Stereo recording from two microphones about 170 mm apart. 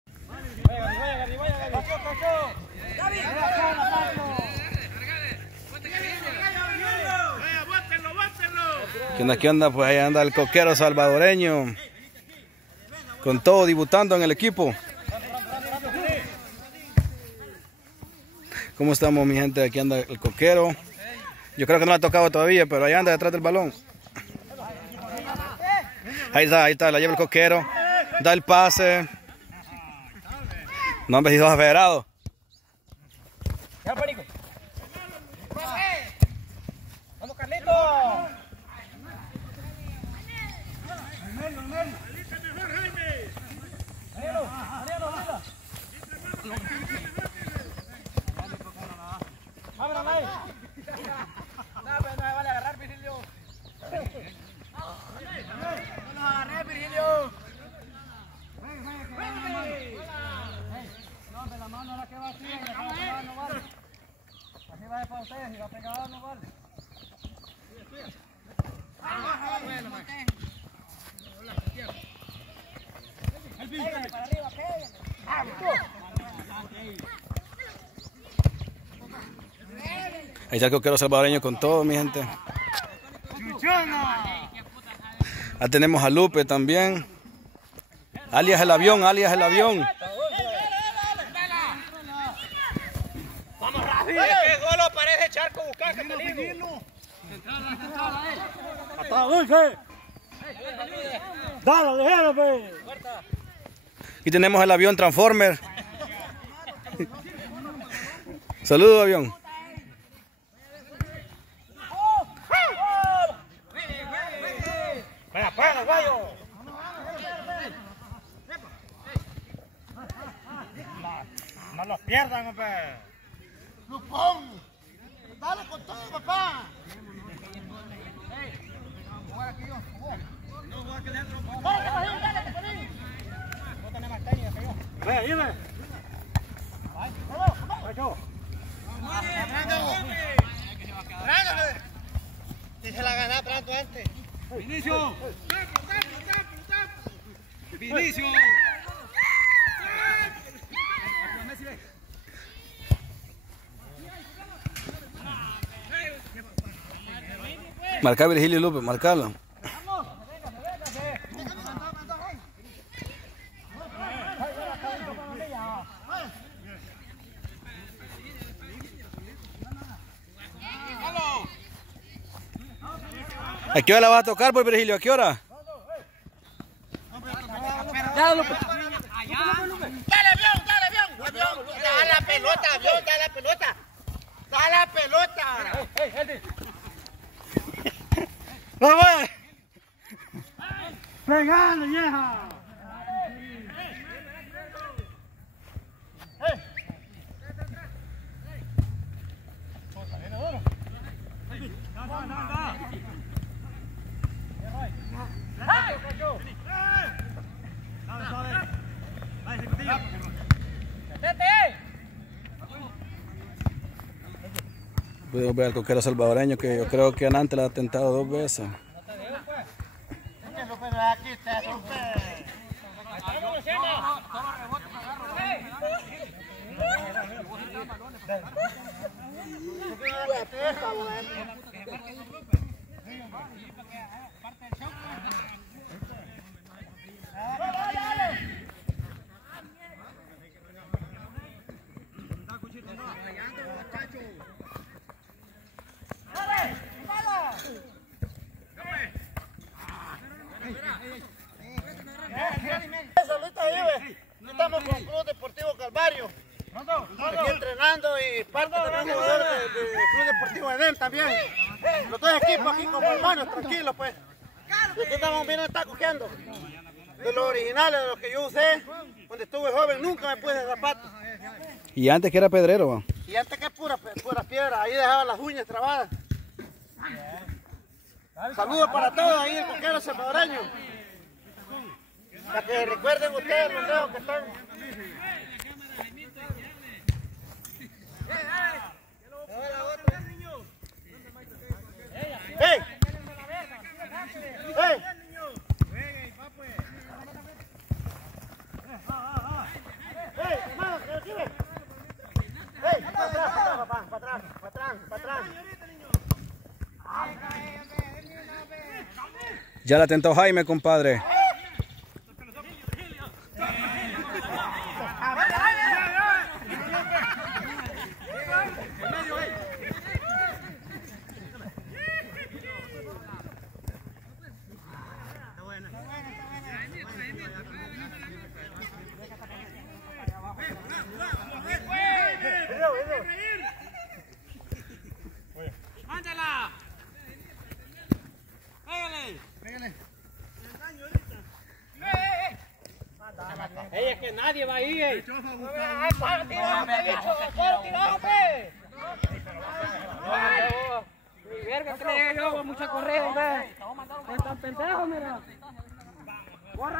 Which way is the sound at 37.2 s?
80° left.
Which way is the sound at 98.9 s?
35° right (ahead or behind).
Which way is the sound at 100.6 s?
65° left (ahead or behind).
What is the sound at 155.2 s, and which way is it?
Music, 65° left (ahead or behind).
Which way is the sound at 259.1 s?
75° right (ahead or behind).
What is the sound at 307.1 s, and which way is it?
Music, 15° left (ahead or behind).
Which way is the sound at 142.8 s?
55° left (ahead or behind).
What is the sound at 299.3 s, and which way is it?
Music, 40° right (ahead or behind).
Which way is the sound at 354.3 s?
25° right (ahead or behind).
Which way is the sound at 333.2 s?
50° right (ahead or behind).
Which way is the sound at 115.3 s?
85° left.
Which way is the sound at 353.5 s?
15° left (ahead or behind).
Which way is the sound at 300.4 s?
10° right (ahead or behind).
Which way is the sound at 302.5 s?
25° right (ahead or behind).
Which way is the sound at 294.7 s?
15° left (ahead or behind).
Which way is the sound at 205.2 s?
20° right (ahead or behind).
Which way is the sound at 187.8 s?
90° left.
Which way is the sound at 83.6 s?
90° left.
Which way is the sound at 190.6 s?
90° left.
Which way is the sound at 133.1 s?
90° left.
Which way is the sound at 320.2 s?
90° left.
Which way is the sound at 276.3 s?
80° right.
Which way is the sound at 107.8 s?
15° left (ahead or behind).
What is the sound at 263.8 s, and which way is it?
Speech, 5° left (ahead or behind).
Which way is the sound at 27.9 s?
50° right (ahead or behind).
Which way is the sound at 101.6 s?
40° right (ahead or behind).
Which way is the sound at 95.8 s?
75° left (ahead or behind).